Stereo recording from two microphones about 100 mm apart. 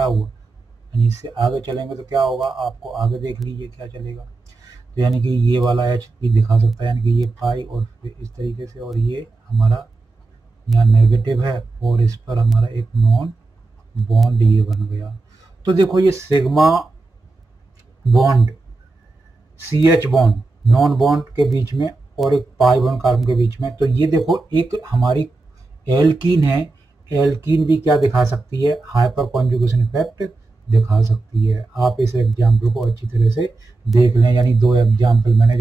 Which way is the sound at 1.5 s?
45° right (ahead or behind).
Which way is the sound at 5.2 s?
55° right (ahead or behind).